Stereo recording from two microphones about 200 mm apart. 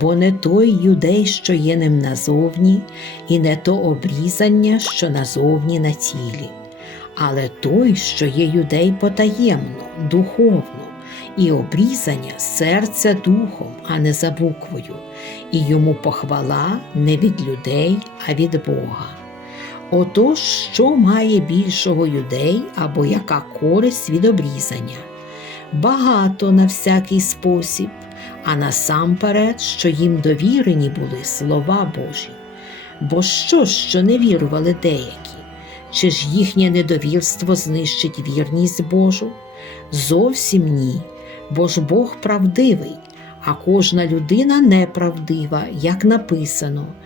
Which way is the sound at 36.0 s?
70° left (ahead or behind).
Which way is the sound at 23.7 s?
75° left (ahead or behind).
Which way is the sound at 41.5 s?
70° left (ahead or behind).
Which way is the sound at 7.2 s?
70° left (ahead or behind).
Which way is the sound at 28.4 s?
70° left (ahead or behind).